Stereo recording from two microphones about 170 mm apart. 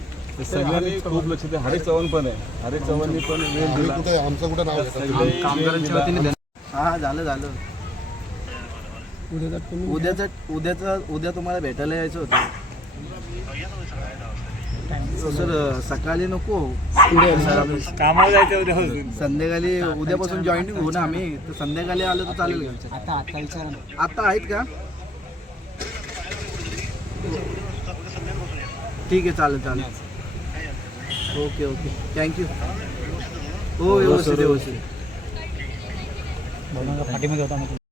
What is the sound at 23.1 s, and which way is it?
Speech, 35° right (ahead or behind).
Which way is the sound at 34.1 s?
Centre (ahead or behind).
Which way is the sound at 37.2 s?
45° right (ahead or behind).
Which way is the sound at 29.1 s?
Centre (ahead or behind).